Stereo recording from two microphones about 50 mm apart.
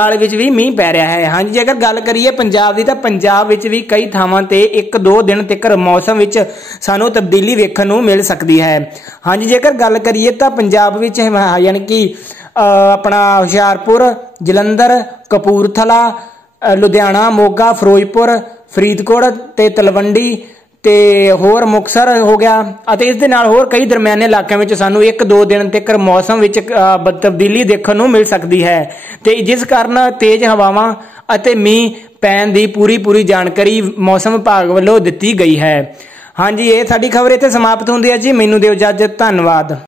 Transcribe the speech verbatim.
ਵਿੱਚ ਵੀ ਮੀਂਹ ਪੈ ਰਿਹਾ ਹੈ। ਹਾਂਜੀ, ਜੇਕਰ ਗੱਲ ਕਰੀਏ ਪੰਜਾਬ ਦੀ ਤਾਂ ਪੰਜਾਬ ਵਿੱਚ ਵੀ ਕਈ ਥਾਵਾਂ ਤੇ ਇੱਕ ਦੋ ਦਿਨ ਤੱਕ ਮੌਸਮ ਵਿੱਚ ਸਾਨੂੰ ਤਬਦੀਲੀ ਵੇਖਣ ਨੂੰ ਮਿਲ ਸਕਦੀ ਹੈ। ਹਾਂਜੀ, ਜੇਕਰ ਗੱਲ ਕਰੀਏ ਤਾਂ ਪੰਜਾਬ ਵਿੱਚ ਯਾਨੀ ਕਿ ਆਪਣਾ ਹੁਸ਼ਿਆਰਪੁਰ, ਜਲੰਧਰ, ਕਪੂਰਥਲਾ, ਲੁਧਿਆਣਾ, ਮੋਗਾ, ਫਿਰੋਜ਼ਪੁਰ, ਫਰੀਦਕੋਟ ਤੇ ਤਲਵੰਡੀ ਤੇ ਹੋਰ ਮੁਕਤਸਰ ਹੋ ਗਿਆ ਅਤੇ ਇਸ ਦੇ ਨਾਲ ਹੋਰ ਕਈ ਦਰਮਿਆਨੇ ਇਲਾਕਿਆਂ ਵਿੱਚ ਸਾਨੂੰ ਇੱਕ ਦੋ ਦਿਨ ਤੱਕ ਮੌਸਮ ਵਿੱਚ ਤਬਦੀਲੀ ਦੇਖਣ ਨੂੰ ਮਿਲ ਸਕਦੀ ਹੈ ਤੇ ਜਿਸ ਕਾਰਨ ਤੇਜ਼ ਹਵਾਵਾਂ ਅਤੇ ਮੀਂਹ ਪੈਣ ਦੀ ਪੂਰੀ ਪੂਰੀ ਜਾਣਕਾਰੀ ਮੌਸਮ ਵਿਭਾਗ ਵੱਲੋਂ ਦਿੱਤੀ ਗਈ ਹੈ। ਹਾਂਜੀ, ਇਹ ਸਾਡੀ ਖਬਰ ਇੱਥੇ ਸਮਾਪਤ ਹੁੰਦੀ ਹੈ ਜੀ। ਮੈਨੂੰ ਦਿਓ ਇਜਾਜ਼ਤ, ਧੰਨਵਾਦ।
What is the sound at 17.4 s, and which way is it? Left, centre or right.
A man's voice, left.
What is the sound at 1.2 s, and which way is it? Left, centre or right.
Speech, left.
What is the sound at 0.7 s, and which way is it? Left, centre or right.
A man's voice, left.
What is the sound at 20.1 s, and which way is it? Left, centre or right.
A man's voice, left.